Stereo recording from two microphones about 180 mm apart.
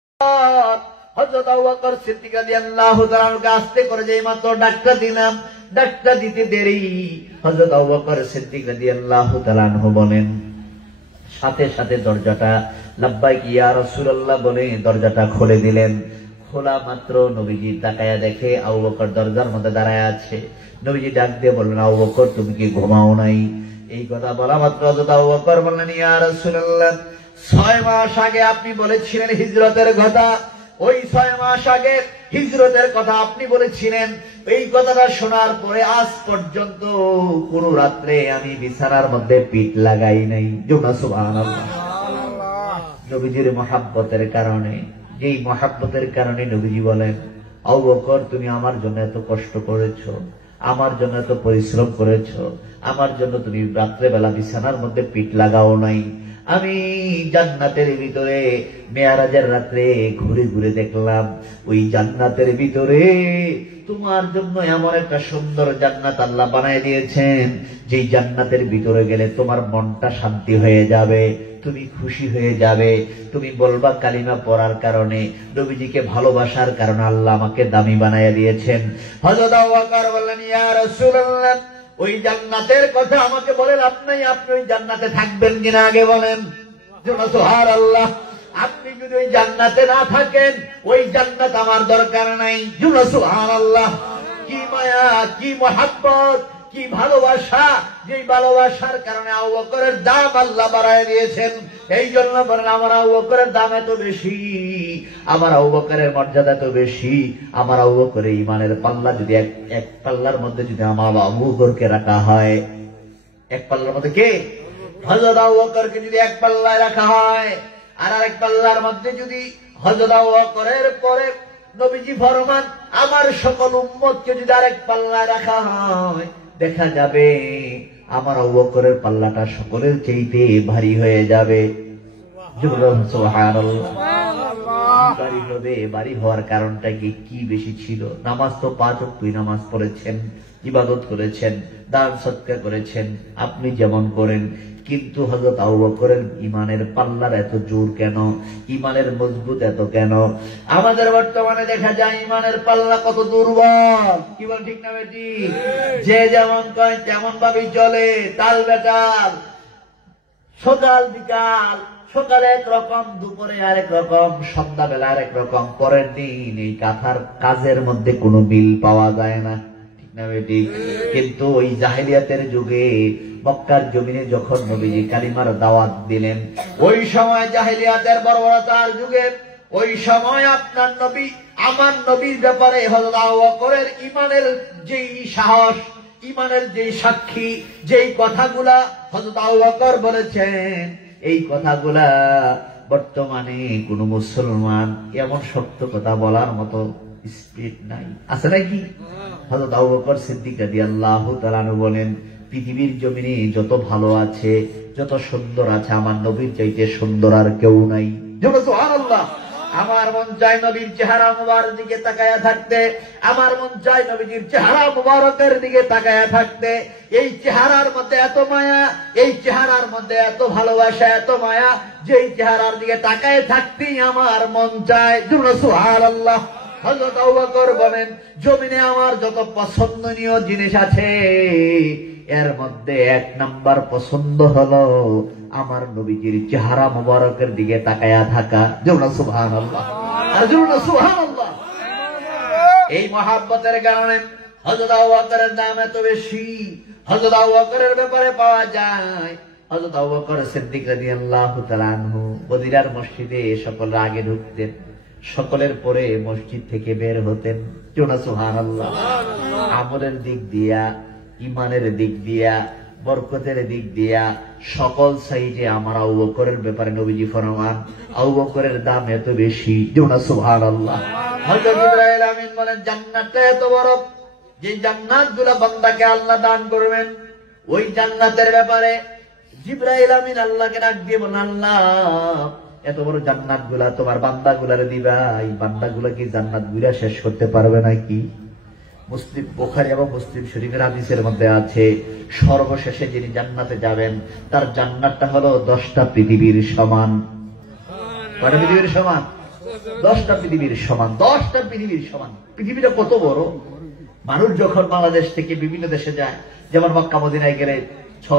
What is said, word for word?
হযরত আবু বকর সিদ্দিক রাদিয়াল্লাহু তাআলা আস্তে করে যেই মাত্র ডাকটা দিলাম, ডাকটা দিতে দেরি হযরত আবু বকর সিদ্দিক রাদিয়াল্লাহু তাআলা বলেন, সাথে সাথে দরজাটা লাব্বাইক ইয়া রাসূলুল্লাহ বলে দরজাটা খুলে দিলেন। খোলা মাত্র নবীজি তাকায়া দেখে আবু বকর দরজার মধ্যে দাঁড়ায় আছে। নবীজি ডাক দিয়ে বললেন, আবু বকর তুমি কি ঘুমাও নাই? এই কথা বলা মাত্র হযরত আবু বকর বললেন, ইয়া রাসূলুল্লাহ ছয় মাস আগে আপনি বলেছিলেন হিজরতের কথা, ওই ছয় মাস আগে হিজরতের কথা আপনি বলেছিলেন। এই কথাটা শোনার পরে আজ পর্যন্ত কোন রাত্রে আমি বিছানার মধ্যে পিঠ লাগাই নাই। সুবহানাল্লাহ। নবীজির মহাব্বতের কারণে, যেই মহাব্বতের কারণে নবীজি বলেন, আবু বকর তুমি আমার জন্য এত কষ্ট করেছো, আমার জন্য এত পরিশ্রম করেছো, আমার জন্য তুমি রাত্রেবেলা বিছানার মধ্যে পিঠ লাগাও নাই। আমি জান্নাতের ভিতরে মেরাজের রাত্রে ঘুরে ঘুরে দেখলাম, ওই জান্নাতের ভিতরে তোমার জন্য এমন একটা সুন্দর জান্নাত আল্লাহ বানায় দিয়েছেন, যেই জান্নাতের ভিতরে গেলে তোমার মনটা শান্তি হয়ে যাবে, তুমি খুশি হয়ে যাবে। তুমি বলবা কালিমা পড়ার কারণে, নবীজিকে ভালোবাসার কারণে আল্লাহ আমাকে দামি বানায় দিয়েছেন। হযরত আবু বকর বললেন, ইয়া রাসূলুল্লাহ ওই জান্নাতের কথা আমাকে বলেন, আপনি আপনি ওই জান্নাতে থাকবেন কিনা আগে বলেন। সুবহানাল্লাহ। আপনি যদি ওই জান্নাতে না থাকেন, ওই জান্নাত আমার দরকার নাই। সুবহানাল্লাহ। কি মায়া, কি মহব্বত, কি ভালোবাসা, যে ভালোবাসার কারণে আবু বকরের দাম আল্লাহ বাড়ায় দিয়েছেন। এই জন্য বলেন, আমার আবু বকরের দাম এত বেশি, আমার আবু বকরের মর্যাদা এত বেশি, আমার আবু বকরের ইমানের পাল্লা যদি এক এক পাল্লার মধ্যে যদি আমার আবু বকরকে রাখা হয়, এক পাল্লার মধ্যে কে হযরত আবু বকরকে যদি এক পাল্লায় রাখা হয়, আর আরেক পাল্লার মধ্যে যদি হযরত আবু বকরের পরে নবীজি ফরমান আমার সকল উম্মতকে যদি আরেক পাল্লায় রাখা হয়, দেখা যাবে আমার আবু বকরের পাল্লাটা সকলের চাইতে ভারী হয়ে যাবে। সুবহানাল্লাহ। ভারী হবে, ভারী হওয়ার কারণটা কি কি বেশি ছিল? নামাজ তো পাঁচ ওয়াক্ত নামাজ পড়েছেন, ইবাদত করেছেন, দান সদকা করেছেন, আপনি যেমন করেন, কিন্তু হযরত আবু বকরের ইমানের পাল্লার এত জোর কেন? ইমানের মজবুত এত কেন? আমাদের বর্তমানে দেখা যায় ইমানের পাল্লা কত দুর্বল। কি বল ঠিক না বেটি? যে যেমন কয় তেমন ভাবেই চলে, তাল বেটাল। সকাল বিকাল, সকালে একরকম, দুপুরে আরেক রকম, সন্ধ্যাবেলা আরেক রকম। পরের দিন এই কাঁথার কাজের মধ্যে কোনো মিল পাওয়া যায় না, ঠিক না বেটি? কিন্তু ওই জাহেলিয়াতের যুগে মক্কার জমিনে যখন নবীজি কালিমার দাওয়াত দিলেন, ওই সময় জাহেলিয়াতের বর্বরতার যুগে, ওই সময় আপনার নবী, আমার নবীর ব্যাপারে হযরত আবু বকরের ইমানের যেই সাহস, ইমানের যেই সাক্ষী, যেই কথাগুলা হযরত আবু বকর বলেছেন, এই কথাগুলা বর্তমানে কোন মুসলমান এমন সত্য কথা বলার মতো স্পিড নাই, আছে নাকি? হযরত আবু বকর সিদ্দিক রাদিয়াল্লাহু তাআলা আনহু বলেন, পৃথিবীর জমিনে যত ভালো আছে, যত সুন্দর আছে, আমার নবীর চাইতে সুন্দর আর কেউ নাই। সুবহানাল্লাহ। আমার মন চায় নবীর চেহারা মুবারক দিকে তাকায়া থাকতে, আমার মন চায় নবীজির চেহারা মুবারকের দিকে তাকায়া থাকতে। এই চেহারার মধ্যে এত মায়া, এই চেহারার মধ্যে এত ভালোবাসা, এত মায়া, যেই চেহারার দিকে তাকায় থাকতেই আমার মন চায়। সুবহানাল্লাহ। হযরত আবু বকর বলেন, জমিনে আমার যত পছন্দনীয় জিনিস আছে, এর মধ্যে এক নাম্বার পছন্দ হলো আমার নবীজির চেহারা মুবারকের দিকে তাকায়া থাকা। সুবহানাল্লাহ, সুবহানাল্লাহ। এই মহাব্বতের কারণে হযরত আবু বকরের দাম এত বেশি। হযরত আবু বকরের ব্যাপারে পাওয়া যায়, হযরত আবু বকর সিদ্দিক রাদিয়াল্লাহু তাআলা আনহু মদিনার মসজিদে সকলের আগে ঢুকতেন, সকলের পরে মসজিদ থেকে বের হতেন। সুবহানাল্লাহ। আমলের দিক দিয়া, ইমানের দিক দিয়া, বরকতের দিক দিয়া সকল সাইডে আমার আবু বকরের ব্যাপারে নবীজি ফরমান, আবু বকরের দাম এত বেশি। সুবহানাল্লাহ। হযরত ইব্রাহিম আমিন বলেন, জান্নাতটা এত বড় যে জান্নাতগুলো বান্দাকে আল্লাহ দান করবেন, ওই জান্নাতের ব্যাপারে জিবরাইল আমিন আল্লাহকে ডাক দিয়ে বলেন, আল্লাহ এত বড় জান্নাতগুলা তোমার বান্দাগুলারে দিবা, এই বান্দাগুলা কি জান্নাতগুলা শেষ করতে পারবে নাকি? মুসলিম বুখারী এবং মুসলিম শরীফের হাদিসের মধ্যে আছে, সর্বশেষে যিনি জান্নাতে যাবেন তার জান্নাতটা হলো দশটা পৃথিবীর সমান। কয়টা পৃথিবীর সমান? দশটা পৃথিবীর সমান। দশটা পৃথিবীর সমান। পৃথিবীটা কত বড়! মানুষ যখন বাংলাদেশ থেকে বিভিন্ন দেশে যায়, যেমন মক্কা মদিনায় গেলে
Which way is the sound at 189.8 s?
55° left (ahead or behind).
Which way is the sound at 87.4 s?
50° left (ahead or behind).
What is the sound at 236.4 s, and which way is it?
Mantra, 55° left (ahead or behind).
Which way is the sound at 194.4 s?
50° left (ahead or behind).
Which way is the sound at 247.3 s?
55° left (ahead or behind).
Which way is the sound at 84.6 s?
50° left (ahead or behind).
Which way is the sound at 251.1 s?
55° left (ahead or behind).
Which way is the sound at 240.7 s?
55° left (ahead or behind).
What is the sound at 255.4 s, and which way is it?
A man's voice, 40° left (ahead or behind).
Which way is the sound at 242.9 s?
60° left (ahead or behind).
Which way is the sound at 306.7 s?
55° left (ahead or behind).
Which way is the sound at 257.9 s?
55° left (ahead or behind).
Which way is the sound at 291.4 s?
55° left (ahead or behind).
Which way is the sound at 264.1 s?
55° left (ahead or behind).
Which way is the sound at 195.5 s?
45° left (ahead or behind).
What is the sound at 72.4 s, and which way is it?
A man's voice, 45° left (ahead or behind).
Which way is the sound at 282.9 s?
55° left (ahead or behind).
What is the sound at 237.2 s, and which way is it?
A man's voice, 55° left (ahead or behind).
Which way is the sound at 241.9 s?
50° left (ahead or behind).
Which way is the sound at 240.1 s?
50° left (ahead or behind).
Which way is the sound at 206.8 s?
55° left (ahead or behind).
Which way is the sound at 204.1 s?
55° left (ahead or behind).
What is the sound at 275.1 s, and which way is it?
A man's voice, 60° left (ahead or behind).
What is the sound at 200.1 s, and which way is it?
Speech, 55° left (ahead or behind).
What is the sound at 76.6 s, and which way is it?
A man's voice, 50° left (ahead or behind).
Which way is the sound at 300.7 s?
60° left (ahead or behind).